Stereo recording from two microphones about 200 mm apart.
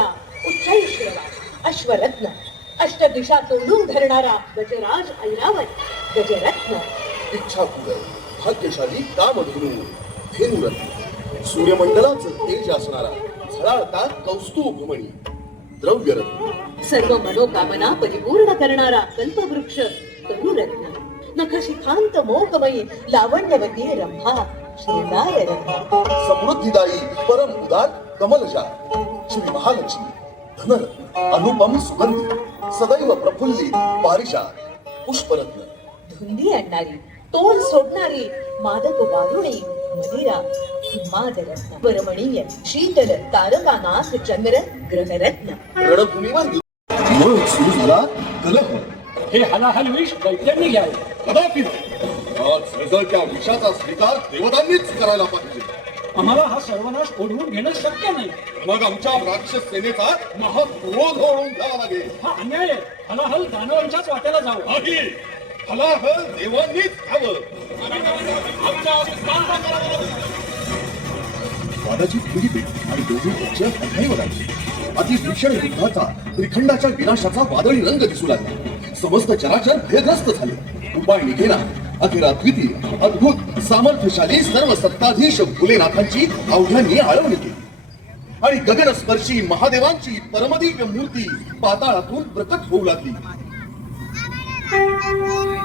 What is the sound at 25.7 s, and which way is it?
Speech, 20° right (ahead or behind).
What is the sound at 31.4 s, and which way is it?
Speech, 20° right (ahead or behind).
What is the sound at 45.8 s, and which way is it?
A woman's voice, 35° right (ahead or behind).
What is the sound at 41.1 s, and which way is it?
Speech, 25° right (ahead or behind).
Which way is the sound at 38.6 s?
25° right (ahead or behind).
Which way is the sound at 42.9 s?
30° right (ahead or behind).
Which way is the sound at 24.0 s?
20° right (ahead or behind).